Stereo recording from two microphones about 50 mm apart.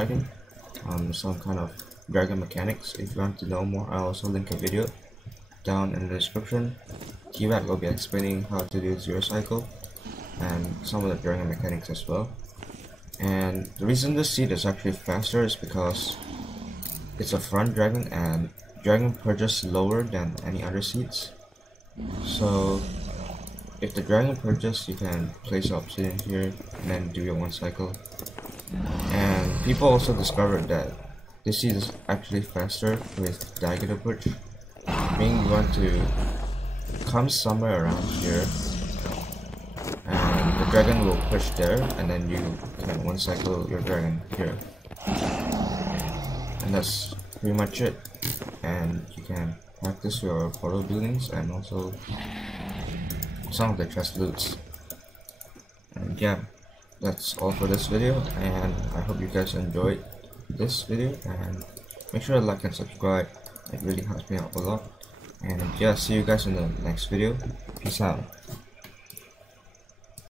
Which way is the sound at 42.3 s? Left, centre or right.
Right.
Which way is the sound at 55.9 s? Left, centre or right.
Centre.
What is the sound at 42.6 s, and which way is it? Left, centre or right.
Speech, right.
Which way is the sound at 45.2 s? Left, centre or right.
Centre.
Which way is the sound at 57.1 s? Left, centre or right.
Centre.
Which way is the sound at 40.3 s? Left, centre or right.
Left.